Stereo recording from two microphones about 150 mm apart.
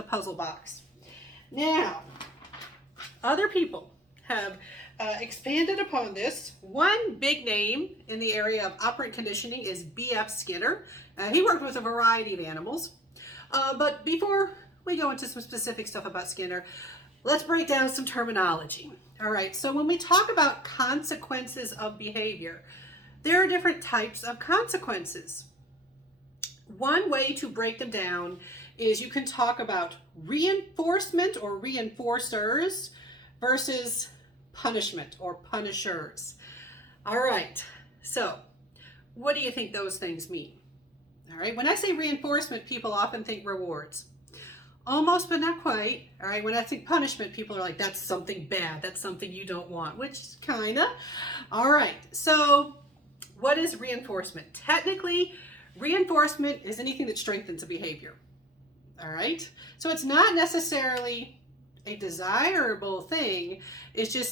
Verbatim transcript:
puzzle box. Now, other people have uh, expanded upon this. One big name in the area of operant conditioning is B F Skinner. Uh, he worked with a variety of animals. Uh, but before we go into some specific stuff about Skinner, let's break down some terminology. All right, so when we talk about consequences of behavior, there are different types of consequences. One way to break them down is you can talk about reinforcement or reinforcers versus punishment or punishers. All right, so what do you think those things mean? All right, when I say reinforcement, people often think rewards. Almost, but not quite. All right, when I think punishment, people are like, that's something bad. That's something you don't want, which kind of. All right, so what is reinforcement? Technically, reinforcement is anything that strengthens a behavior. All right, so it's not necessarily a desirable thing. It's just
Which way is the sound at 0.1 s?
15° left (ahead or behind).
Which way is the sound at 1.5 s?
20° left (ahead or behind).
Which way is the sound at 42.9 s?
20° left (ahead or behind).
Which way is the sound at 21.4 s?
15° left (ahead or behind).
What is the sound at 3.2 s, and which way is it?
A woman's voice, 15° left (ahead or behind).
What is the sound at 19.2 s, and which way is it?
A woman's voice, 25° left (ahead or behind).